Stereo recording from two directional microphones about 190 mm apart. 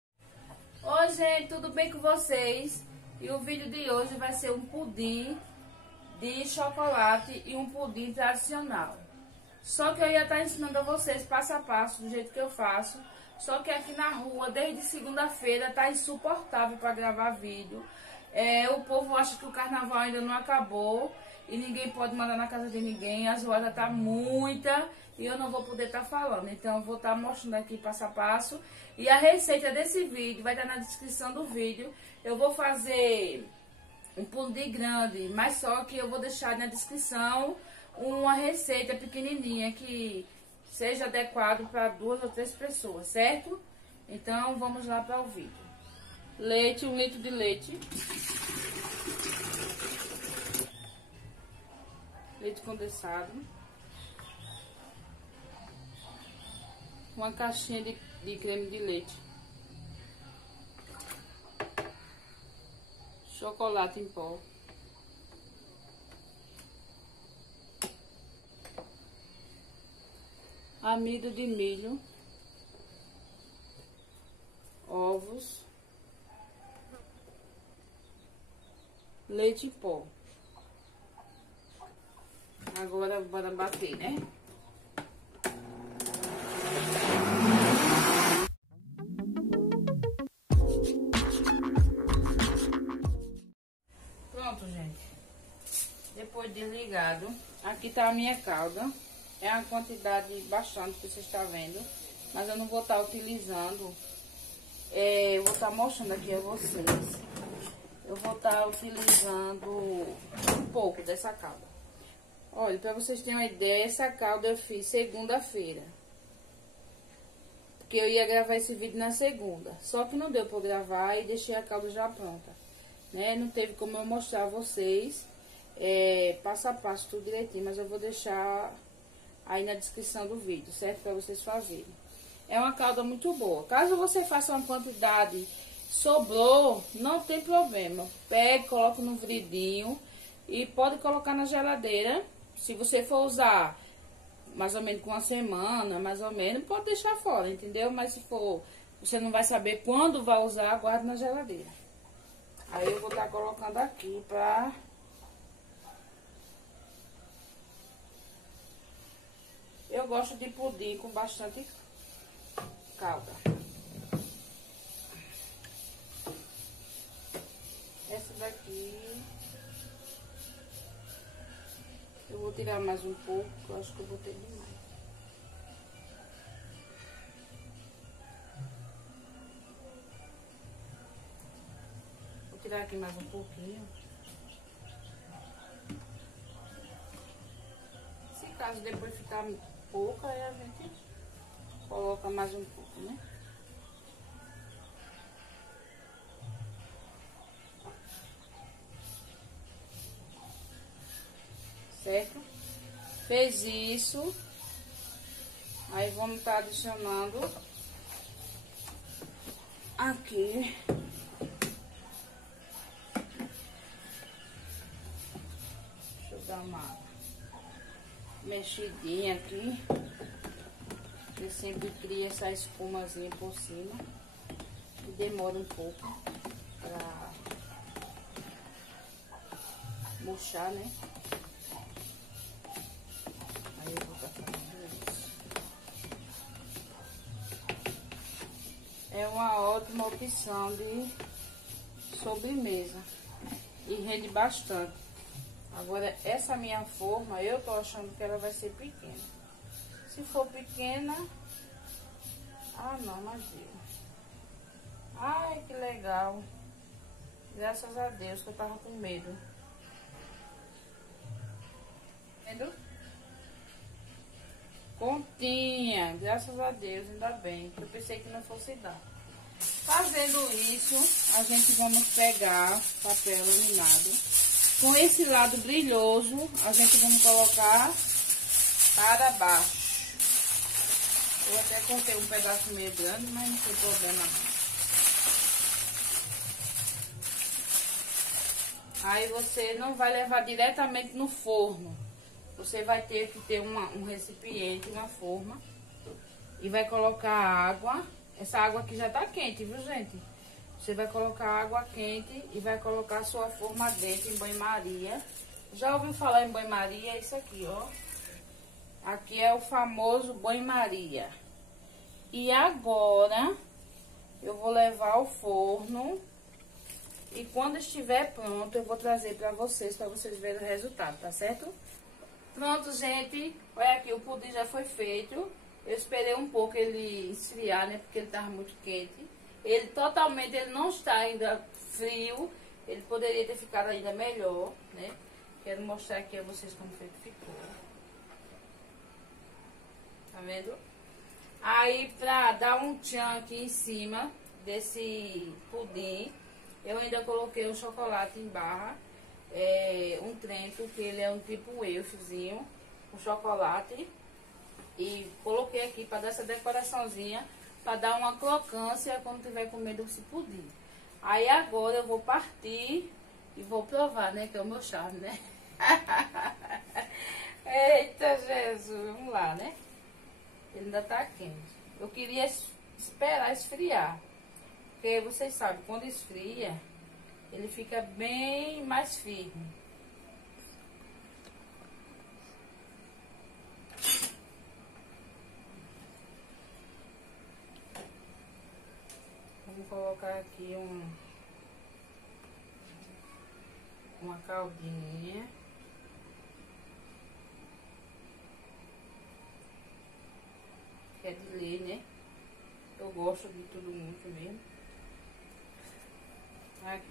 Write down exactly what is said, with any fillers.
Oi gente, tudo bem com vocês? E o vídeo de hoje vai ser um pudim de chocolate e um pudim tradicional. Só que eu ia estar ensinando a vocês passo a passo do jeito que eu faço. Só que aqui na rua, desde segunda-feira, tá insuportável para gravar vídeo. É, o povo acha que o carnaval ainda não acabou e ninguém pode mandar na casa de ninguém. A zoada tá muita e eu não vou poder estar falando. Então eu vou estar mostrando aqui passo a passo. E a receita desse vídeo vai estar na descrição do vídeo. Eu vou fazer um pudim grande, mas só que eu vou deixar na descrição uma receita pequenininha que seja adequado para duas ou três pessoas, certo? Então vamos lá para o vídeo. Leite, um litro de leite. Leite condensado. Uma caixinha de, de creme de leite. Chocolate em pó. Amido de milho. Ovos. Leite em pó. Agora bora bater, né? Pronto, gente. Depois de ligado, aqui tá a minha calda. É uma quantidade bastante que você está vendo, mas eu não vou estar utilizando. É, eu vou estar mostrando aqui a vocês. Eu vou estar utilizando um pouco dessa calda. Olha, para vocês terem uma ideia, essa calda eu fiz segunda-feira. Porque eu ia gravar esse vídeo na segunda. Só que não deu para gravar e deixei a calda já pronta. Né? Não teve como eu mostrar a vocês é, passo a passo, tudo direitinho. Mas eu vou deixar aí na descrição do vídeo, certo? Para vocês fazerem. É uma calda muito boa. Caso você faça uma quantidade, sobrou, não tem problema. Pegue, coloque no vidrinho e pode colocar na geladeira. Se você for usar mais ou menos com uma semana, mais ou menos, pode deixar fora, entendeu? Mas se for, você não vai saber quando vai usar, guarde na geladeira. Aí eu vou estar colocando aqui pra... Eu gosto de pudim com bastante calda. Essa daqui eu vou tirar mais um pouco, eu acho que eu botei demais. Vou tirar aqui mais um pouquinho. Se caso depois ficar pouca, aí a gente coloca mais um pouco, né? Certo? Fez isso. Aí vamos estar adicionando aqui Deixa eu dar uma mexidinha aqui. Porque sempre cria essa espumazinha por cima. E demora um pouco pra murchar, né? Aí eu vou estar fazendo isso. É uma ótima opção de sobremesa. E rende bastante. Agora, essa minha forma, eu tô achando que ela vai ser pequena. Se for pequena... Ah, não, mas viu. Ai, que legal. Graças a Deus, que eu tava com medo. Vendo? Pontinha. Graças a Deus, ainda bem. Eu pensei que não fosse dar. Fazendo isso, a gente vamos pegar papel laminado. Com esse lado brilhoso, a gente vamos colocar para baixo. Eu até cortei um pedaço meio grande, mas não tem problema não. Aí você não vai levar diretamente no forno. Você vai ter que ter uma, um recipiente, uma forma. E vai colocar água. Essa água aqui já tá quente, viu, gente? Você vai colocar água quente e vai colocar a sua forma dentro em banho-maria. Já ouviu falar em banho-maria? É isso aqui, ó. Aqui é o famoso banho-maria. E agora, eu vou levar ao forno. E quando estiver pronto, eu vou trazer pra vocês, pra vocês verem o resultado, tá certo? Pronto, gente. Olha aqui, o pudim já foi feito. Eu esperei um pouco ele esfriar, né? Porque ele tava muito quente. Ele totalmente, ele não está ainda frio. Ele poderia ter ficado ainda melhor, né? Quero mostrar aqui a vocês como foi que ficou. Tá vendo? Aí, pra dar um tchan aqui em cima desse pudim, eu ainda coloquei um chocolate em barra. É, um Trento, que ele é um tipo waferzinho, um chocolate. E coloquei aqui pra dar essa decoraçãozinha, pra dar uma crocância quando tiver comendo esse pudim. Aí agora eu vou partir e vou provar, né? Que é o meu charme, né? Eita, Jesus! Vamos lá, né? Ele ainda tá quente. Eu queria esperar esfriar. Porque vocês sabem, quando esfria, ele fica bem mais firme. Vamos colocar aqui um, uma caldinha. Que é de lei, né? Eu gosto de tudo muito mesmo. Aqui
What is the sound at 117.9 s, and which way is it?
A woman's voice, 20° right (ahead or behind).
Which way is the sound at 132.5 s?
35° right (ahead or behind).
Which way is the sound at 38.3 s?
15° right (ahead or behind).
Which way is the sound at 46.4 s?
25° right (ahead or behind).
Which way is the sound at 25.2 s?
15° right (ahead or behind).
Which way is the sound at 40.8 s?
10° right (ahead or behind).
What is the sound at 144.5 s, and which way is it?
Speech, 25° right (ahead or behind).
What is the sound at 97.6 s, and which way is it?
A woman's voice, 30° right (ahead or behind).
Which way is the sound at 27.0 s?
10° right (ahead or behind).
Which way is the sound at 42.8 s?
10° right (ahead or behind).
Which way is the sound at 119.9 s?
20° right (ahead or behind).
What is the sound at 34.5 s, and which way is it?
Speech, 15° right (ahead or behind).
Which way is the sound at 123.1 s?
25° right (ahead or behind).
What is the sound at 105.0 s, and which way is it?
A woman's voice, 25° right (ahead or behind).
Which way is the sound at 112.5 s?
20° right (ahead or behind).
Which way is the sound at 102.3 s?
25° right (ahead or behind).